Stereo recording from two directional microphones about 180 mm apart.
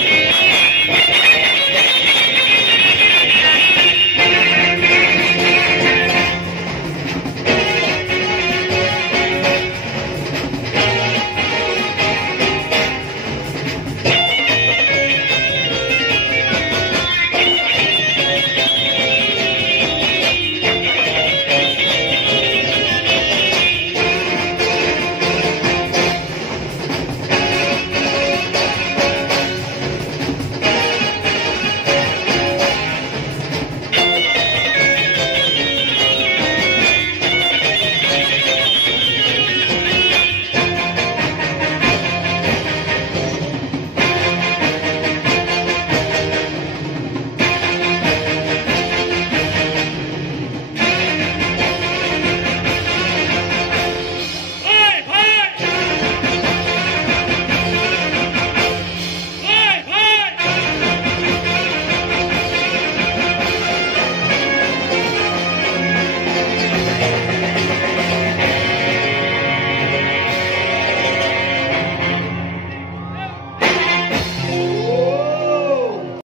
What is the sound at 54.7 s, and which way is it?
Music, 65° left (ahead or behind).